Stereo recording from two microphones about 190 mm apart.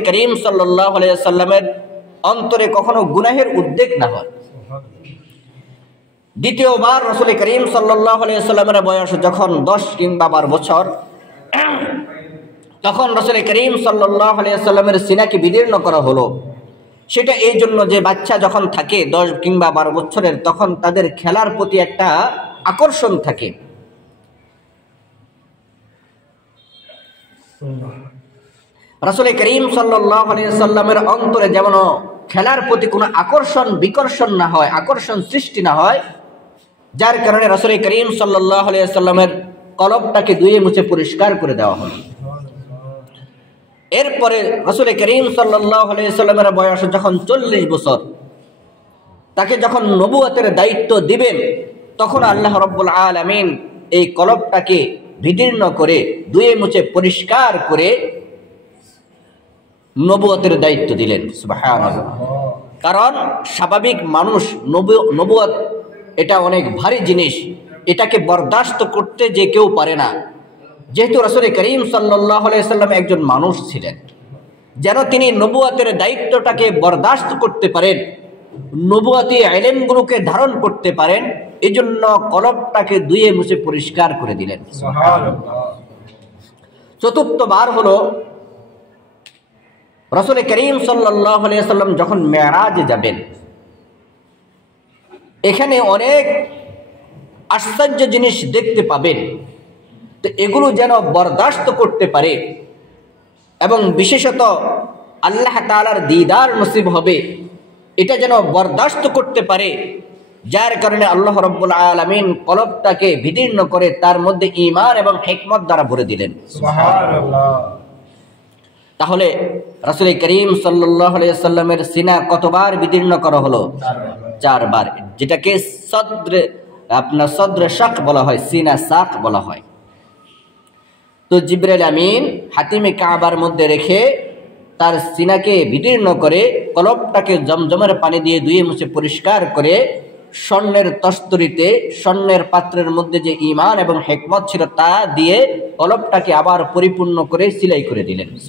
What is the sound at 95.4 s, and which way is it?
A man's voice, 25° left (ahead or behind).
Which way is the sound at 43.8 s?
25° left (ahead or behind).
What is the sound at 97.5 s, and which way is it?
A man's voice, 25° left (ahead or behind).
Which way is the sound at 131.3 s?
25° left (ahead or behind).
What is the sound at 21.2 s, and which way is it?
A man's voice, 25° left (ahead or behind).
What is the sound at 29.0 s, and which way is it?
A man's voice, 25° left (ahead or behind).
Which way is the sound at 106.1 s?
25° left (ahead or behind).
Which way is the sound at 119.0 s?
30° left (ahead or behind).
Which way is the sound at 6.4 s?
25° left (ahead or behind).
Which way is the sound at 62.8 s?
30° left (ahead or behind).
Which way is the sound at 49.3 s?
25° left (ahead or behind).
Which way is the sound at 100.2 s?
25° left (ahead or behind).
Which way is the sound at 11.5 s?
30° left (ahead or behind).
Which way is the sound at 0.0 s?
30° left (ahead or behind).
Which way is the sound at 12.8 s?
25° left (ahead or behind).